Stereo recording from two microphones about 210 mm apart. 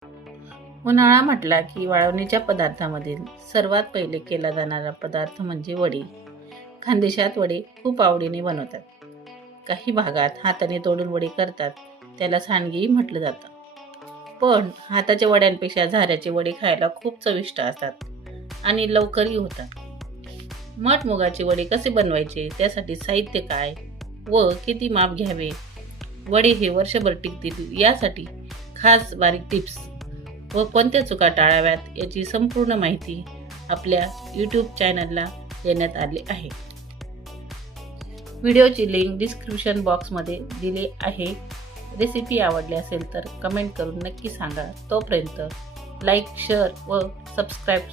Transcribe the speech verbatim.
उन्हाळा म्हटला की वाळवणीच्या पदार्थामधील सर्वात पहिले केला जाणारा पदार्थ म्हणजे वडी. खानदेशात वडी खूप आवडीने बनवतात. काही भागात हाताने तोडून वडी करतात, त्याला सांडगी म्हटलं जातं. पण हाताच्या वड्यांपेक्षा झाऱ्याचे वडी खायला खूप चविष्ट असतात आणि लवकरही होतात. मठमुगाची वडी कसे बनवायचे, त्यासाठी साहित्य काय व किती माप घ्यावे, वडे हे वर्षभर टिकतील यासाठी खास बारीक टिप्स व कोणत्या चुका टाळाव्यात याची संपूर्ण माहिती आपल्या यूट्यूब चॅनलला देण्यात आली आहे. व्हिडिओची लिंक डिस्क्रिप्शन बॉक्समध्ये दिली आहे. रेसिपी आवडली असेल तर कमेंट करून नक्की सांगा. तोपर्यंत लाईक, शेअर व सबस्क्राईब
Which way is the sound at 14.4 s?
20° right (ahead or behind).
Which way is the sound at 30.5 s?
30° right (ahead or behind).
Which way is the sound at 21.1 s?
30° right (ahead or behind).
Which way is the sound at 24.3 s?
30° right (ahead or behind).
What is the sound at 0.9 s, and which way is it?
Speech, 15° right (ahead or behind).